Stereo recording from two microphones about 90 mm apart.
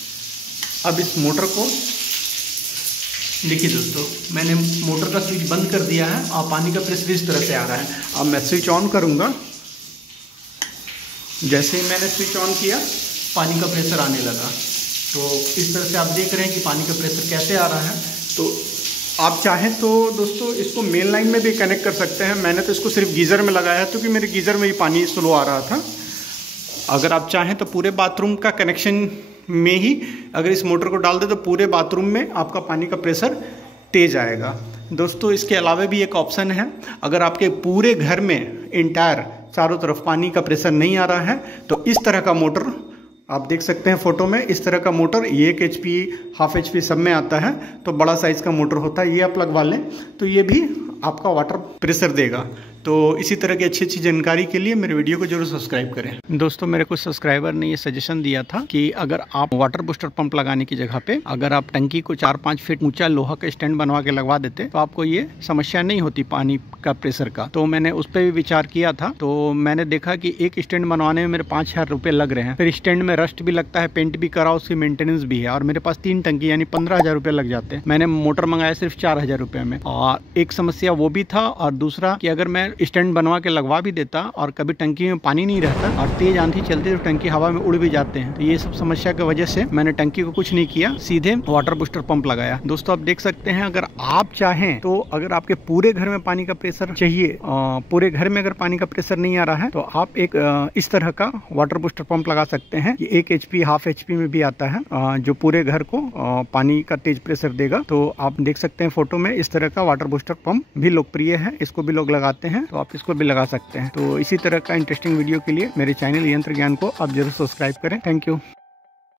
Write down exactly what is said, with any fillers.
अब इस मोटर को देखिए दोस्तों, मैंने मोटर का स्विच बंद कर दिया है और पानी का प्रेशर इस तरह से आ रहा है। अब मैं स्विच ऑन करूँगा। जैसे ही मैंने स्विच ऑन किया पानी का प्रेशर आने लगा। तो इस तरह से आप देख रहे हैं कि पानी का प्रेशर कैसे आ रहा है। तो आप चाहें तो दोस्तों इसको मेन लाइन में भी कनेक्ट कर सकते हैं। मैंने तो इसको सिर्फ गीज़र में लगाया है क्योंकि मेरे गीज़र में ही पानी स्लो आ रहा था। अगर आप चाहें तो पूरे बाथरूम का कनेक्शन में ही अगर इस मोटर को डाल दे तो पूरे बाथरूम में आपका पानी का प्रेशर तेज आएगा। दोस्तों इसके अलावा भी एक ऑप्शन है, अगर आपके पूरे घर में इंटायर चारों तरफ पानी का प्रेशर नहीं आ रहा है तो इस तरह का मोटर आप देख सकते हैं फोटो में। इस तरह का मोटर ये एक H P half H P सब में आता है, तो बड़ा साइज़ का मोटर होता है। ये आप लगवा लें तो ये भी आपका वाटर प्रेशर देगा। तो इसी तरह की अच्छी अच्छी जानकारी के लिए मेरे वीडियो को जरूर सब्सक्राइब करें। दोस्तों मेरे कुछ सब्सक्राइबर ने ये सजेशन दिया था कि अगर आप वाटर बूस्टर पंप लगाने की जगह पे अगर आप टंकी को चार पाँच फीट ऊंचा लोहा का स्टैंड बनवा के लगवा देते तो आपको ये समस्या नहीं होती पानी का प्रेशर का। तो मैंने उस पर भी विचार किया था। तो मैंने देखा कि एक स्टैंड बनवाने में मेरे पाँच हजार रुपये लग रहे हैं। फिर स्टैंड में रस्ट भी लगता है, पेंट भी कराओ, उसकी मेंटेनेंस भी है, और मेरे पास तीन टंकी यानी पंद्रह हजार रुपये लग जाते हैं। मैंने मोटर मंगाया सिर्फ चार हजार रुपये में। और एक समस्या वो भी था, और दूसरा कि अगर मैं स्टैंड बनवा के लगवा भी देता और कभी टंकी में पानी नहीं रहता और तेज आंधी चलती तो टंकी हवा में उड़ भी जाते हैं। तो ये सब समस्या की वजह से मैंने टंकी को कुछ नहीं किया, सीधे वाटर बूस्टर पंप लगाया। दोस्तों आप देख सकते हैं, अगर आप चाहें तो अगर आपके पूरे घर में पानी का प्रेशर चाहिए, पूरे घर में अगर पानी का प्रेशर नहीं आ रहा है तो आप एक इस तरह का वाटर बूस्टर पंप लगा सकते हैं। ये एक H P half H P में भी आता है, जो पूरे घर को पानी का तेज प्रेशर देगा। तो आप देख सकते हैं फोटो में, इस तरह का वाटर बूस्टर पंप भी लोकप्रिय है, इसको भी लोग लगाते हैं, तो आप इसको भी लगा सकते हैं। तो इसी तरह का इंटरेस्टिंग वीडियो के लिए मेरे चैनल यंत्र ज्ञान को आप जरूर सब्सक्राइब करें। Thank you.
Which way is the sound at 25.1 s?
20° right (ahead or behind).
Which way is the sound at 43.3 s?
30° left (ahead or behind).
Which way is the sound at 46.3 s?
45° left (ahead or behind).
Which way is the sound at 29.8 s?
Centre (ahead or behind).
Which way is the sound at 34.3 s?
35° left (ahead or behind).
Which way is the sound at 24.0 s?
Centre (ahead or behind).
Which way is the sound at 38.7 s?
10° left (ahead or behind).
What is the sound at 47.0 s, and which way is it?
Speech, 10° left (ahead or behind).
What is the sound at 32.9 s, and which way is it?
Speech, 5° left (ahead or behind).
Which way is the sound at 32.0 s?
25° left (ahead or behind).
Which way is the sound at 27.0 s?
5° right (ahead or behind).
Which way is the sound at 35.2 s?
5° left (ahead or behind).